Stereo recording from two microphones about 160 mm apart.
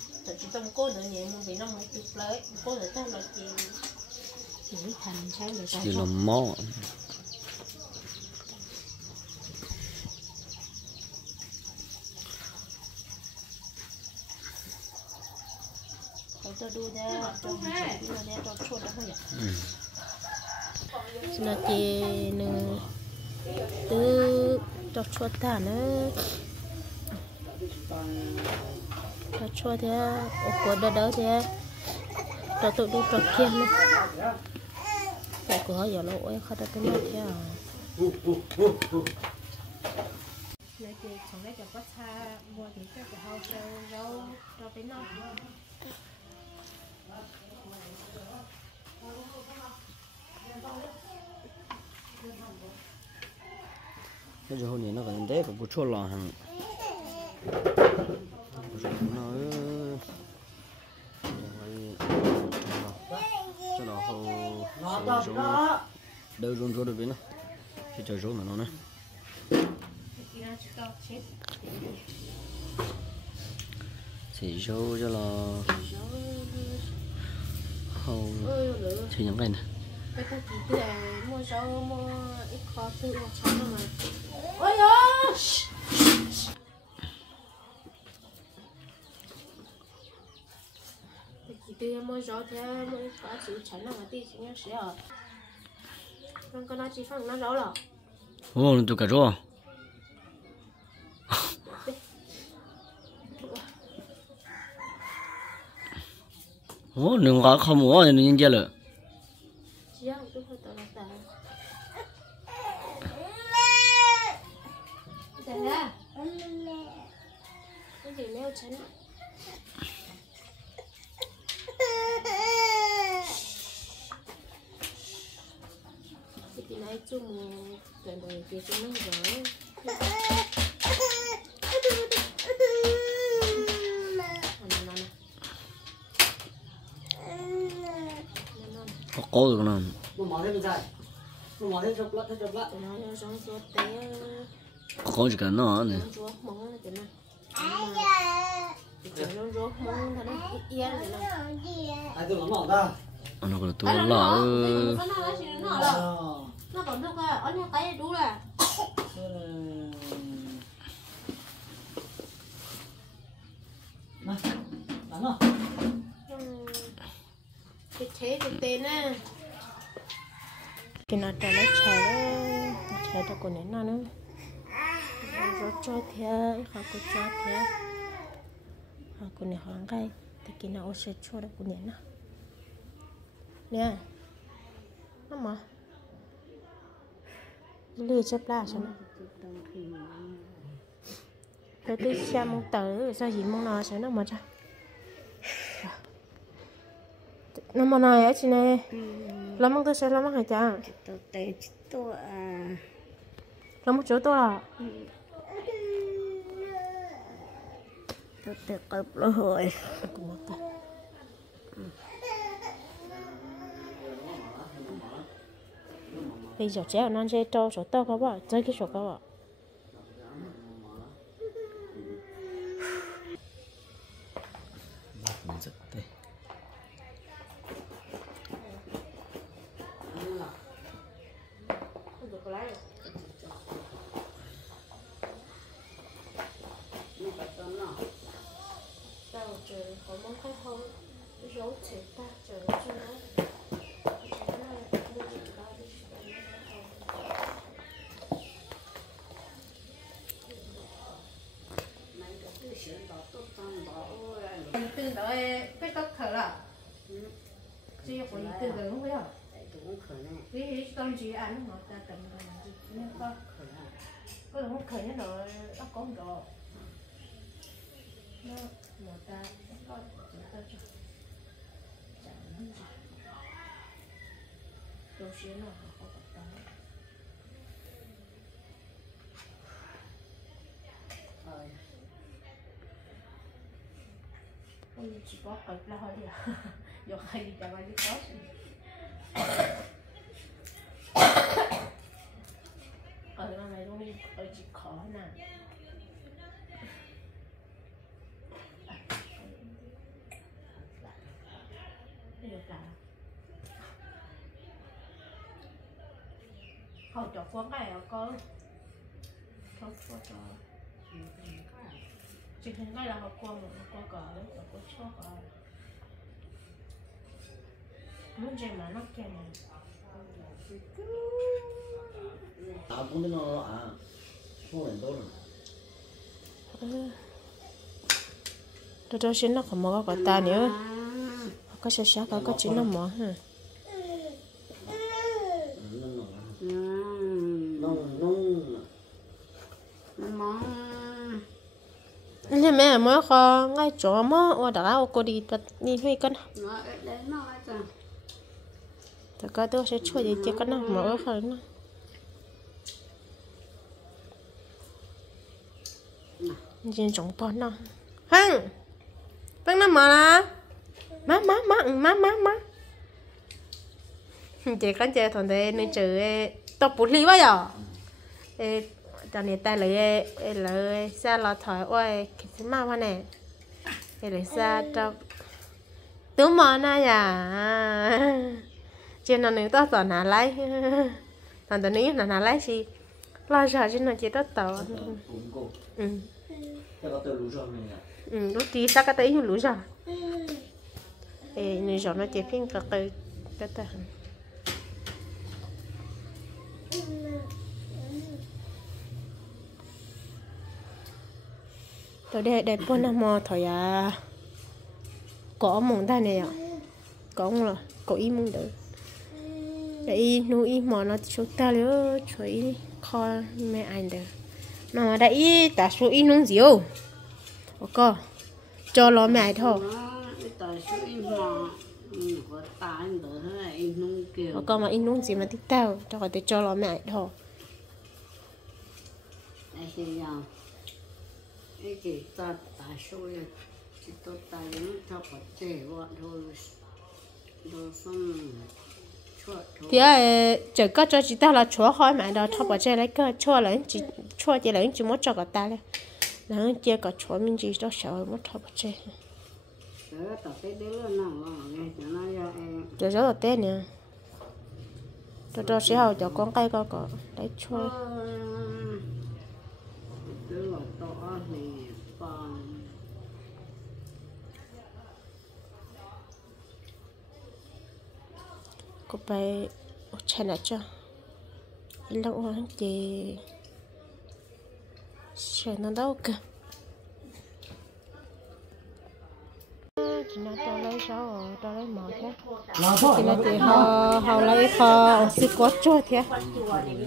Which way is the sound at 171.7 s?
Centre (ahead or behind).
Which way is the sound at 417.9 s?
20° right (ahead or behind).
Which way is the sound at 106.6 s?
5° right (ahead or behind).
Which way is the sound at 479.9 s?
5° right (ahead or behind).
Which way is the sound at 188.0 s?
25° left (ahead or behind).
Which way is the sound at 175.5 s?
Centre (ahead or behind).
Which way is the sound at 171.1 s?
Centre (ahead or behind).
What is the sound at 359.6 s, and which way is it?
A woman's voice, 5° right (ahead or behind).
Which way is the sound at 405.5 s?
25° right (ahead or behind).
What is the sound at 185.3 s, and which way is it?
Speech, 20° left (ahead or behind).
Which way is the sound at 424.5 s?
10° right (ahead or behind).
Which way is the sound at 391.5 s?
5° right (ahead or behind).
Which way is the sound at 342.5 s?
5° left (ahead or behind).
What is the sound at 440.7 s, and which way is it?
A woman's voice, 10° right (ahead or behind).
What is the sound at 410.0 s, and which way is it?
A woman's voice, 20° right (ahead or behind).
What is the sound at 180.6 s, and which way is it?
A woman's voice, 10° left (ahead or behind).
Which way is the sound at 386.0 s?
5° right (ahead or behind).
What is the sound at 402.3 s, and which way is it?
A woman's voice, 10° right (ahead or behind).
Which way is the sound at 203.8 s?
20° right (ahead or behind).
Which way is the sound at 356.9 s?
5° right (ahead or behind).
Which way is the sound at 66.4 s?
10° left (ahead or behind).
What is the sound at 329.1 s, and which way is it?
Speech, 5° right (ahead or behind).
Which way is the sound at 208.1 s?
Centre (ahead or behind).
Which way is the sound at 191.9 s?
Centre (ahead or behind).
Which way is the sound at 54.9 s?
20° right (ahead or behind).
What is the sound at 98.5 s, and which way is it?
Speech, 5° right (ahead or behind).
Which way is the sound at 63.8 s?
10° right (ahead or behind).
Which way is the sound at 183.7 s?
30° left (ahead or behind).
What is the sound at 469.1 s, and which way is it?
A woman's voice, 5° right (ahead or behind).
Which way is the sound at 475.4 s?
15° right (ahead or behind).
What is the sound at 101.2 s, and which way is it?
Snake, 5° right (ahead or behind).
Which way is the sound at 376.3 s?
5° right (ahead or behind).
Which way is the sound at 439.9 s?
10° right (ahead or behind).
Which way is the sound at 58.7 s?
10° right (ahead or behind).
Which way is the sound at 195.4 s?
Centre (ahead or behind).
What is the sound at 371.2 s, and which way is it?
A woman's voice, 5° right (ahead or behind).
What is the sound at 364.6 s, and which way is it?
A woman's voice, centre (ahead or behind).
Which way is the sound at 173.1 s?
Centre (ahead or behind).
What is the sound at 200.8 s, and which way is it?
A woman's voice, 5° left (ahead or behind).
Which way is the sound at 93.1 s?
5° right (ahead or behind).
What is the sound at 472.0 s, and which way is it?
Speech, centre (ahead or behind).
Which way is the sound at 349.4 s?
10° right (ahead or behind).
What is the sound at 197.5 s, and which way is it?
Speech, 25° right (ahead or behind).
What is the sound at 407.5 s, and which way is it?
Speech, 15° right (ahead or behind).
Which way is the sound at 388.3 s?
Centre (ahead or behind).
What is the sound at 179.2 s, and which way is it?
A woman's voice, centre (ahead or behind).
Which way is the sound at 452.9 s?
15° right (ahead or behind).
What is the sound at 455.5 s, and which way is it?
A woman's voice, 15° right (ahead or behind).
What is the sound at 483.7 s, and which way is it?
Speech, 10° right (ahead or behind).